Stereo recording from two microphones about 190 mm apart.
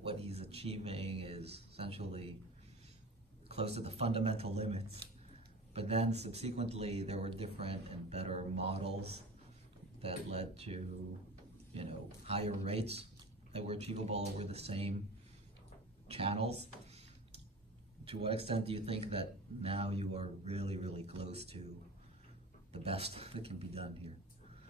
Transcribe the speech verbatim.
What he's achieving is essentially close to the fundamental limits. But then subsequently there were different and better models that led to, you know, higher rates that were achievable over the same channels. To what extent do you think that now you are really, really close to the best that can be done here?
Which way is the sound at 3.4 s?
35° right (ahead or behind).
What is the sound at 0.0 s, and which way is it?
Speech, 30° right (ahead or behind).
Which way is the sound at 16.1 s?
30° right (ahead or behind).